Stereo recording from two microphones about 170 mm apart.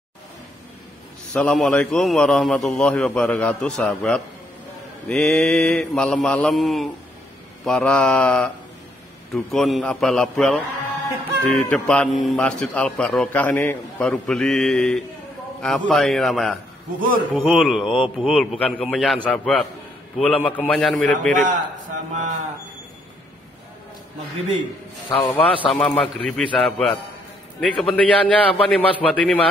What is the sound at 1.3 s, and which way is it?
A man's voice, 5° left (ahead or behind).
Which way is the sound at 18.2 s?
Centre (ahead or behind).